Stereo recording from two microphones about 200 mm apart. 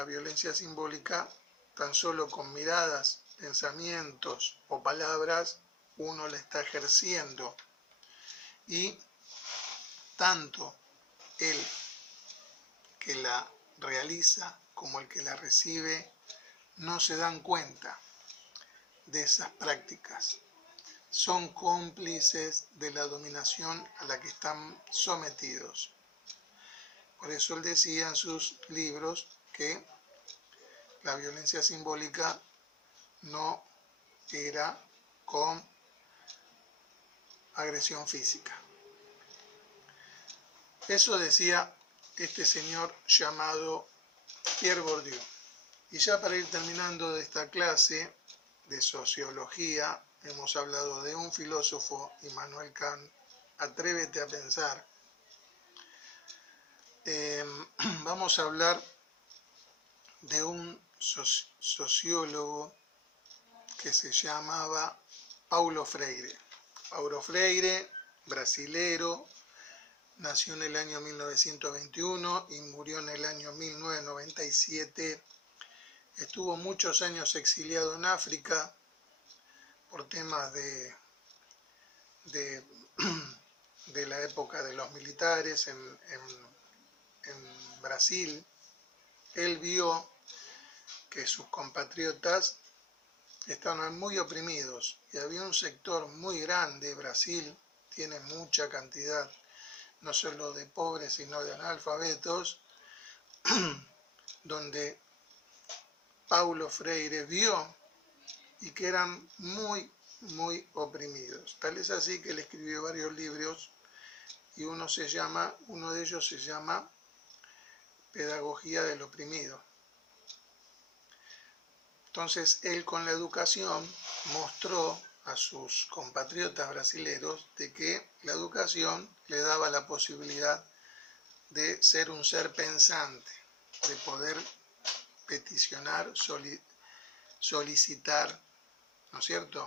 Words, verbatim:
La violencia simbólica, tan solo con miradas, pensamientos o palabras, uno la está ejerciendo. Y tanto el que la realiza como el que la recibe no se dan cuenta de esas prácticas. Son cómplices de la dominación a la que están sometidos. Por eso él decía en sus libros que la violencia simbólica no era con agresión física. Eso decía este señor llamado Pierre Bourdieu. Y ya para ir terminando de esta clase de sociología, hemos hablado de un filósofo, Immanuel Kant, atrévete a pensar. Eh, vamos a hablar de un sociólogo que se llamaba Paulo Freire. Paulo Freire, brasilero, nació en el año mil novecientos veintiuno y murió en el año mil novecientos noventa y siete. Estuvo muchos años exiliado en África por temas de, de, de la época de los militares en, en, en Brasil. Él vio que sus compatriotas estaban muy oprimidos y había un sector muy grande. Brasil tiene mucha cantidad no solo de pobres sino de analfabetos, donde Paulo Freire vio y que eran muy, muy oprimidos. Tal es así que él escribió varios libros y uno se llama, uno de ellos se llama Pedagogía del Oprimido. Entonces él con la educación mostró a sus compatriotas brasileros de que la educación le daba la posibilidad de ser un ser pensante, de poder peticionar, solicitar, ¿no es cierto?,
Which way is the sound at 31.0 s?
10° left (ahead or behind).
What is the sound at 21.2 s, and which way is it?
Speech, 10° left (ahead or behind).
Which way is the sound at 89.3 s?
10° left (ahead or behind).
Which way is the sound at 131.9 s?
10° left (ahead or behind).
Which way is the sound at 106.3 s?
5° left (ahead or behind).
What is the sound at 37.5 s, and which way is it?
Speech, 10° left (ahead or behind).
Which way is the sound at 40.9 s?
10° left (ahead or behind).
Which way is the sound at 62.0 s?
10° left (ahead or behind).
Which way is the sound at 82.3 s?
5° left (ahead or behind).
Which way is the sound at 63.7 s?
10° left (ahead or behind).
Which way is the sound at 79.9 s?
5° left (ahead or behind).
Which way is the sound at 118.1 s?
5° left (ahead or behind).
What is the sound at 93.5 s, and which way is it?
Speech, 10° left (ahead or behind).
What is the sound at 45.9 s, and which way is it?
Speech, 15° left (ahead or behind).